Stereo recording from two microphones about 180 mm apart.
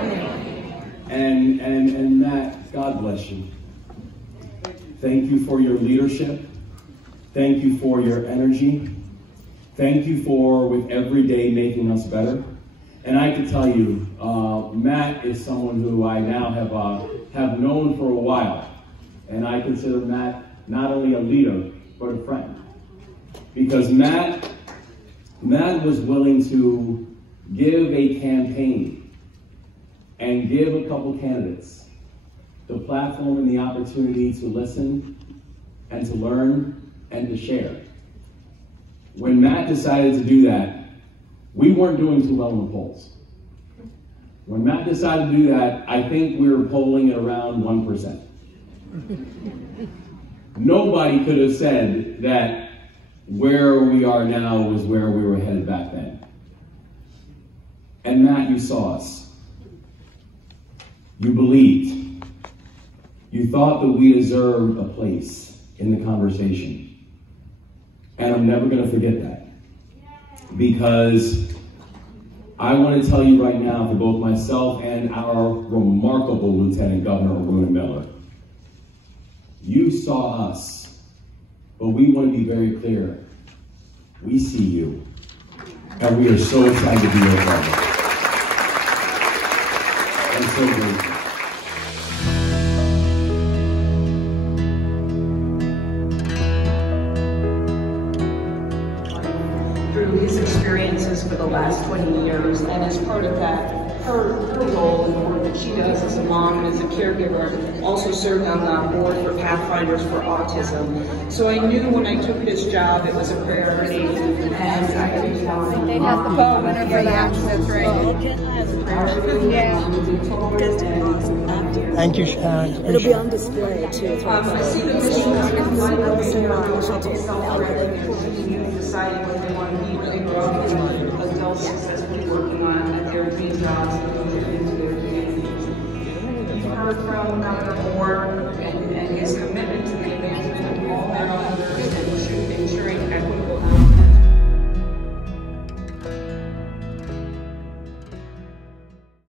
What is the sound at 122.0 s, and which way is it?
Speech, 10° right (ahead or behind).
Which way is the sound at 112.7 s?
70° right (ahead or behind).